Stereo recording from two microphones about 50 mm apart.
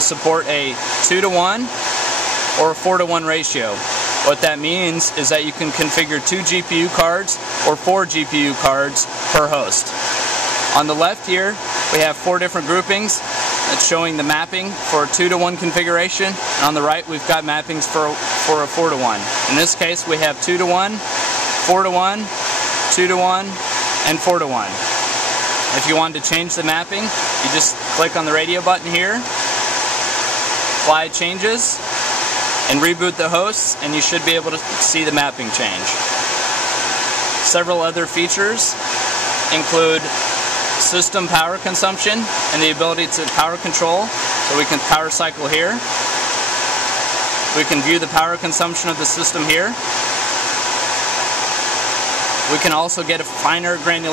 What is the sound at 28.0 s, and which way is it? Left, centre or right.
Speech, right.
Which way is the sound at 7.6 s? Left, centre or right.
Right.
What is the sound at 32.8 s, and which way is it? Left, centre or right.
Speech, right.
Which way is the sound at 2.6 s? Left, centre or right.
Right.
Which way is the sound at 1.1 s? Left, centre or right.
Right.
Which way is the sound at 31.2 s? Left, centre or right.
Right.